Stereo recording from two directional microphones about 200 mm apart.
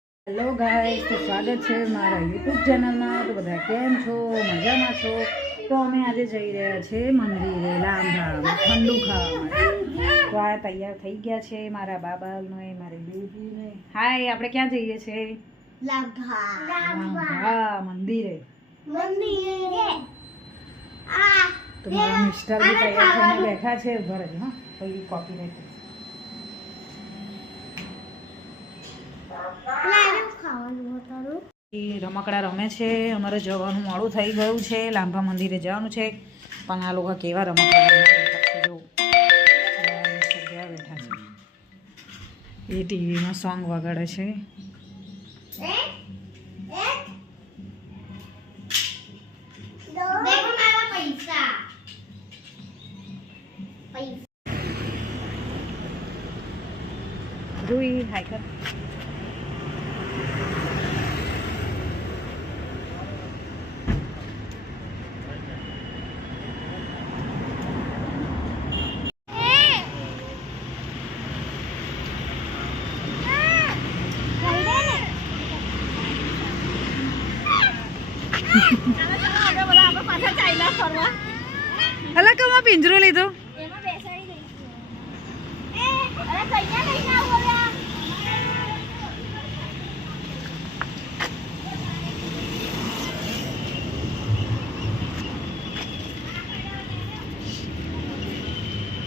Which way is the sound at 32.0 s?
10° left (ahead or behind).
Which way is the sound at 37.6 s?
50° left (ahead or behind).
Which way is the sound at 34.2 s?
10° right (ahead or behind).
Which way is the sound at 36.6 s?
20° right (ahead or behind).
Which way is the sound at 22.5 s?
10° right (ahead or behind).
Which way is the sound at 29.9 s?
40° left (ahead or behind).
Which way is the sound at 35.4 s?
10° right (ahead or behind).